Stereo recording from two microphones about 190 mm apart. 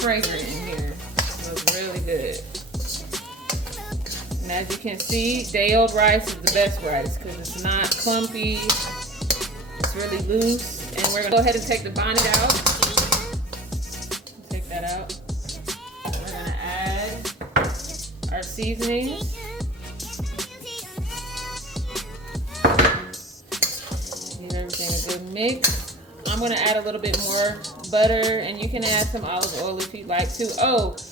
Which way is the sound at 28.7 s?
30° right (ahead or behind).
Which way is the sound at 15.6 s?
Centre (ahead or behind).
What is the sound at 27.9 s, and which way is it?
Music, 20° right (ahead or behind).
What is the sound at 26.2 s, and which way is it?
Speech, 35° right (ahead or behind).